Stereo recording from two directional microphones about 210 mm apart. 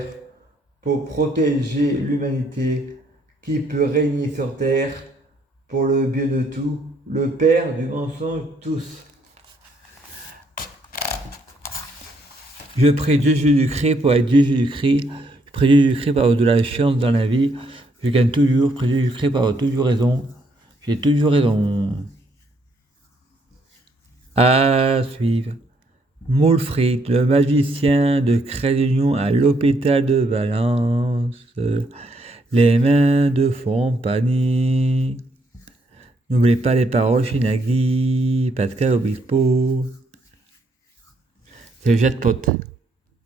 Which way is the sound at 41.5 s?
35° right (ahead or behind).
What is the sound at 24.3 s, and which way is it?
Mantra, 30° right (ahead or behind).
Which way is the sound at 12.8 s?
30° right (ahead or behind).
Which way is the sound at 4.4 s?
40° right (ahead or behind).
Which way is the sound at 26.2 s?
25° right (ahead or behind).